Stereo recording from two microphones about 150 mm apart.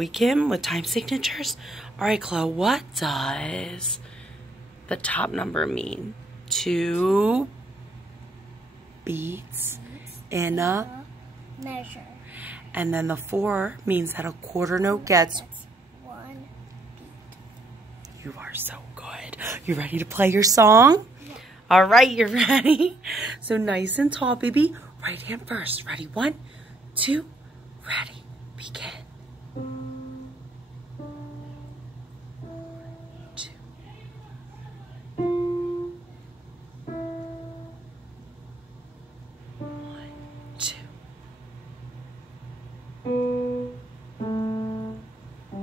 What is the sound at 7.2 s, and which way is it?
Speech, 10° right (ahead or behind).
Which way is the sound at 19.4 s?
15° right (ahead or behind).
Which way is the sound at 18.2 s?
15° right (ahead or behind).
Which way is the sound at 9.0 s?
15° right (ahead or behind).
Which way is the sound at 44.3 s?
25° left (ahead or behind).